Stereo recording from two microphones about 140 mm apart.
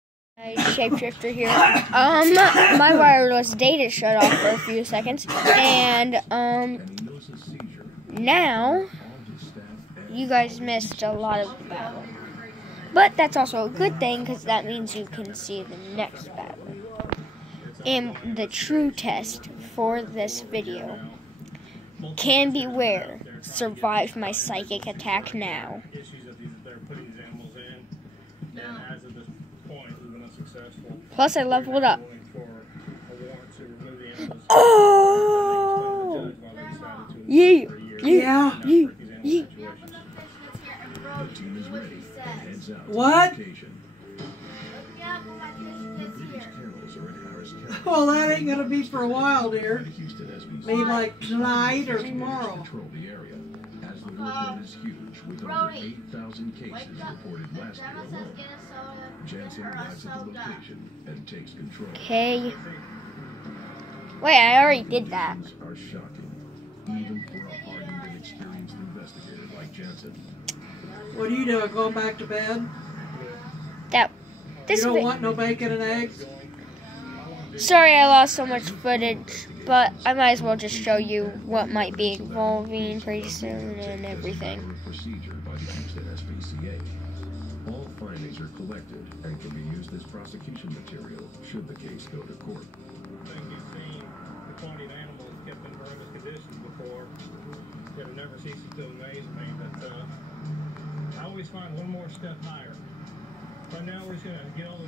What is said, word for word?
Shapeshifter here. Um, my wireless data shut off for a few seconds, and um, now you guys missed a lot of the battle. But that's also a good thing, because that means you can see the next battle and the true test for this video. Can Beware survive my psychic attack now? Plus, I leveled up. Oh! Yeah! Yeah! Yeah! Yeah! What? Well, that ain't gonna be for a while, dear. Maybe like tonight or tomorrow. Uh, with over eight thousand cases reported last year alone. Jansen arrives at the location and takes control. Okay. Wait, I already did that. Are shocking, even for a hardened and experienced investigator like Jansen. What are you doing? Going back to bed? That. This you don't want no bacon and eggs? Sorry, I lost so much footage. But I might as well just show you what might be evolving pretty soon and everything. All findings are collected and can be used as prosecution material should the case go to court. I think you've seen the quantity of animals kept in horrendous conditions before. It'll never cease to amaze me, but uh, I always find one more step higher. Right now we're just going to get all the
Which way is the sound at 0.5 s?
10° right (ahead or behind).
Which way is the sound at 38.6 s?
5° right (ahead or behind).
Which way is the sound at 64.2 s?
5° left (ahead or behind).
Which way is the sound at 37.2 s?
5° right (ahead or behind).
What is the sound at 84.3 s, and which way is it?
Speech, 5° left (ahead or behind).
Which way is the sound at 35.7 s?
20° right (ahead or behind).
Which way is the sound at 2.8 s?
15° right (ahead or behind).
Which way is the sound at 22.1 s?
10° left (ahead or behind).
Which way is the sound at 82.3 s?
5° right (ahead or behind).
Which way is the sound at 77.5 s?
Centre (ahead or behind).